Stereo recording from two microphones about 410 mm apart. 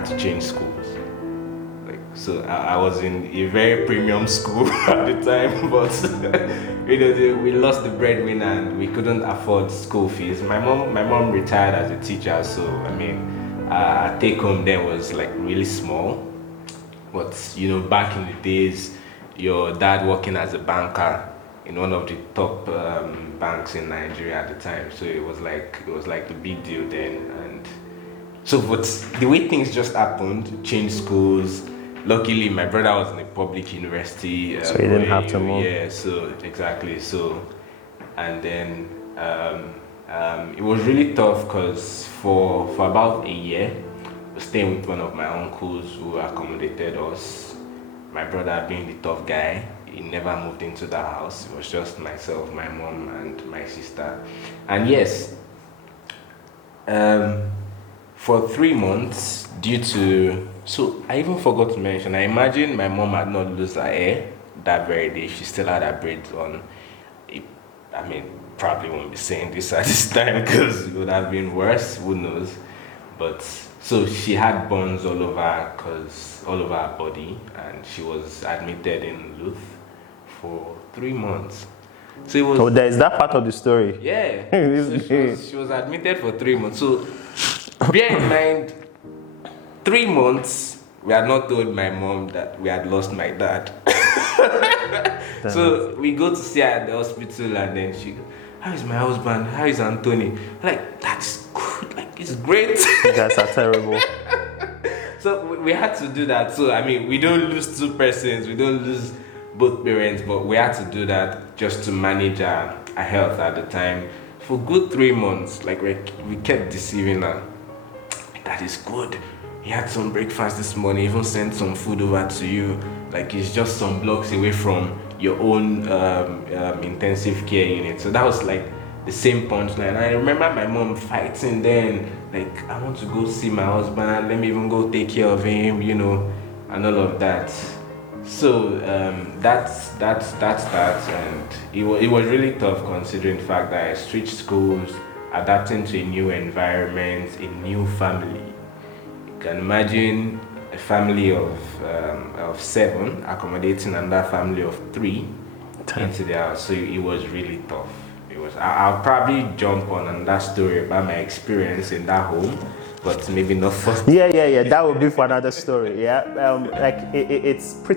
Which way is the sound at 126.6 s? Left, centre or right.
Right.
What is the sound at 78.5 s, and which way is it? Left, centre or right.
A man's voice, centre.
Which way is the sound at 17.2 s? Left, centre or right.
Centre.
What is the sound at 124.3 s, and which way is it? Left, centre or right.
Speech, centre.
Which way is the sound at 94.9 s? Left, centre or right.
Right.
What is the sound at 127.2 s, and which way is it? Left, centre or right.
Speech, centre.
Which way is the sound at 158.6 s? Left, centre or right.
Centre.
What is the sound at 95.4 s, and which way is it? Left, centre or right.
A man's voice, centre.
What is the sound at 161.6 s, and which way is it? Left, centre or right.
Speech, centre.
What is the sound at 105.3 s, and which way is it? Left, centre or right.
Speech, centre.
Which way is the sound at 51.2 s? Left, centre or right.
Right.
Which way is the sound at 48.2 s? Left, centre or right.
Centre.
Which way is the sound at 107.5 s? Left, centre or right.
Right.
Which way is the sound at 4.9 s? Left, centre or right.
Right.